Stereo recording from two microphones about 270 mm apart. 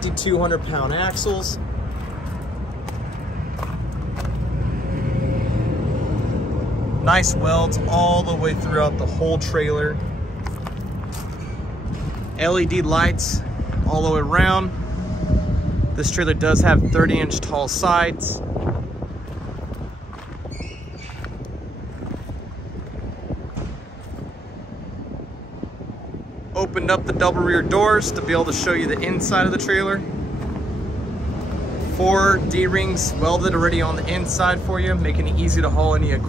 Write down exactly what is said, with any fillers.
two hundred pound axles. Nice welds all the way throughout the whole trailer. L E D lights all the way around. This trailer does have thirty inch tall sides. Opened up the double rear doors to be able to show you the inside of the trailer. Four D-rings welded already on the inside for you, making it easy to haul any equipment.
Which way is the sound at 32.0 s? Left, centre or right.
Centre.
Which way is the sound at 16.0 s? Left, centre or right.
Centre.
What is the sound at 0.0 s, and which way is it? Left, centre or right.
Speech, centre.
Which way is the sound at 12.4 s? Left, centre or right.
Centre.